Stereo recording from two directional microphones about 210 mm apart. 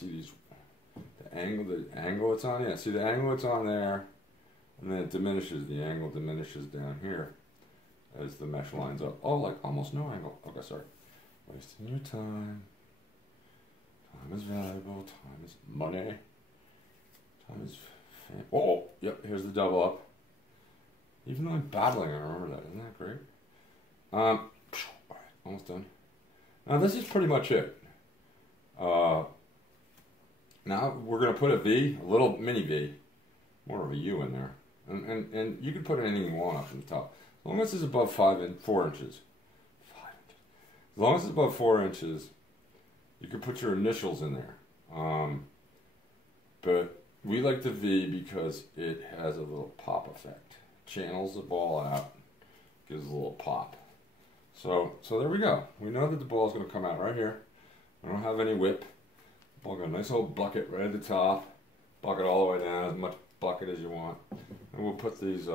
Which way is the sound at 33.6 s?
25° left (ahead or behind).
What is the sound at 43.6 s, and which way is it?
Speech, 20° left (ahead or behind).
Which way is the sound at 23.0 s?
25° left (ahead or behind).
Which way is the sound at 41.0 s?
20° left (ahead or behind).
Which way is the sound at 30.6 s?
25° left (ahead or behind).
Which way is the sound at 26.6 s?
25° left (ahead or behind).